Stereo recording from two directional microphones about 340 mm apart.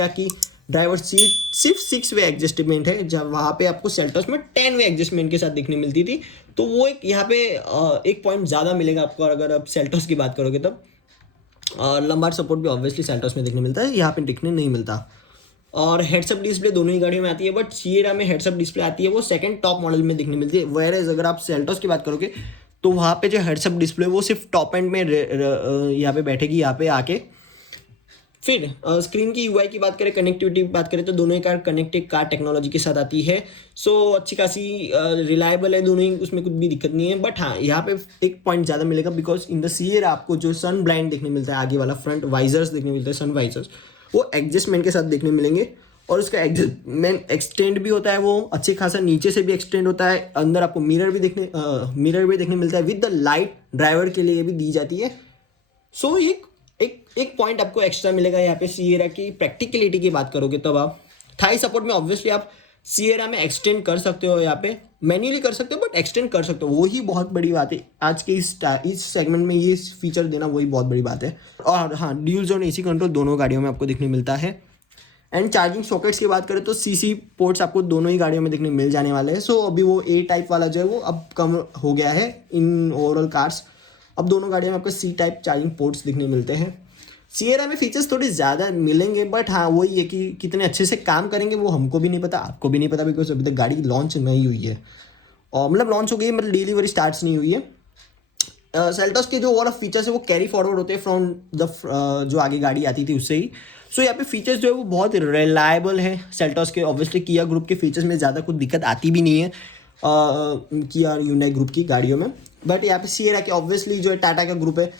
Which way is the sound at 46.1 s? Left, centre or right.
Centre.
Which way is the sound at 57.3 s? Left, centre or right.
Centre.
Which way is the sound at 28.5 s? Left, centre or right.
Centre.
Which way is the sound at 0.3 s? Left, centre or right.
Centre.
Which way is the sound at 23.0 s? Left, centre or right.
Centre.